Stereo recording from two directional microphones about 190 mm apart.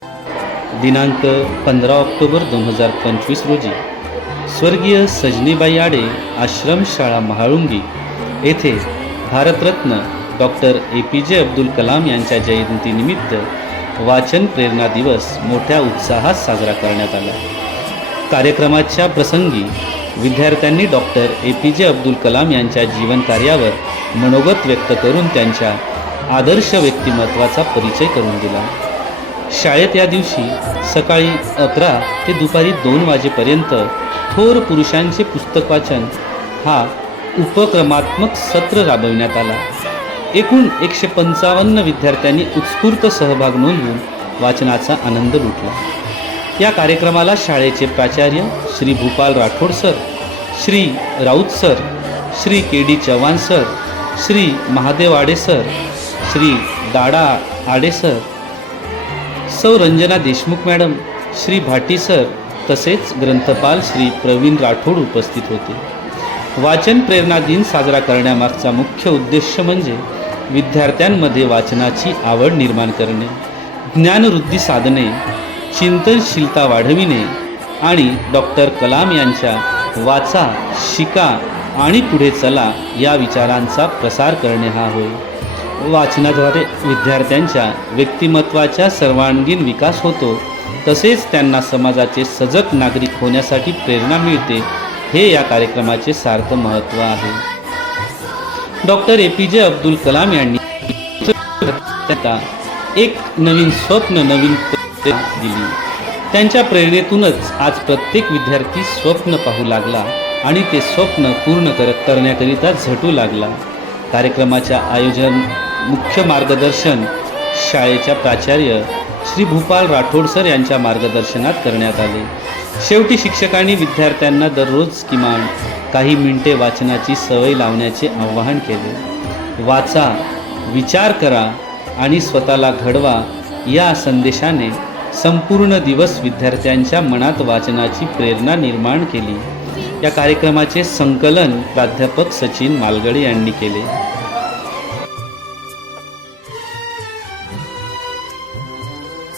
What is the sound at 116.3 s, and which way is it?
Speech, 35° left (ahead or behind).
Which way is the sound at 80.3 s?
40° left (ahead or behind).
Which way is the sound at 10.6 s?
35° left (ahead or behind).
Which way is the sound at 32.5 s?
35° left (ahead or behind).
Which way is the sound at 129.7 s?
35° left (ahead or behind).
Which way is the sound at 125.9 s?
35° left (ahead or behind).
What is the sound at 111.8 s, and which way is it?
Speech, 35° left (ahead or behind).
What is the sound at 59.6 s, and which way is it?
Speech, 35° left (ahead or behind).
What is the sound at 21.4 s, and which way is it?
Speech, 35° left (ahead or behind).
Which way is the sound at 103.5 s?
35° left (ahead or behind).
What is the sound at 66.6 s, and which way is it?
A man's voice, 35° left (ahead or behind).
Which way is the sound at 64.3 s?
35° left (ahead or behind).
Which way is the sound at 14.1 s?
40° left (ahead or behind).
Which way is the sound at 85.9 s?
35° left (ahead or behind).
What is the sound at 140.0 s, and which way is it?
A man's voice, 40° left (ahead or behind).